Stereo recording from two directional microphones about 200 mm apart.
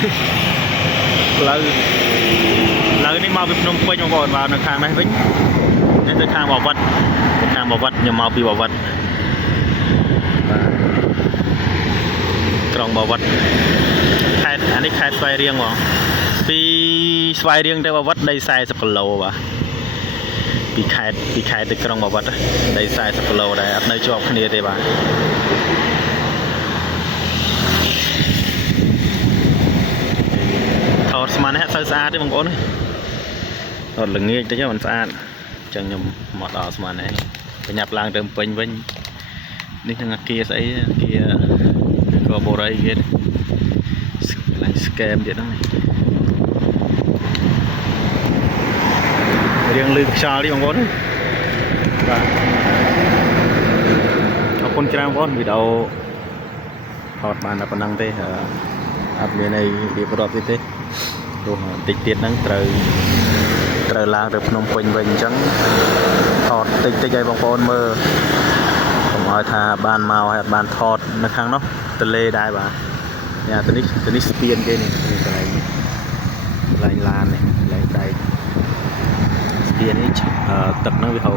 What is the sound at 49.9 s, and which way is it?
Speech, 5° right (ahead or behind).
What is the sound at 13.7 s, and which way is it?
Vehicle, 55° right (ahead or behind).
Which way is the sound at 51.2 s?
65° right (ahead or behind).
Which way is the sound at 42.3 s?
5° right (ahead or behind).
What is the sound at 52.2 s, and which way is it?
Vehicle, 45° right (ahead or behind).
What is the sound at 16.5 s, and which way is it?
Mantra, 5° left (ahead or behind).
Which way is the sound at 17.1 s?
25° left (ahead or behind).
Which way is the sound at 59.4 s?
15° right (ahead or behind).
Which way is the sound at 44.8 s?
5° right (ahead or behind).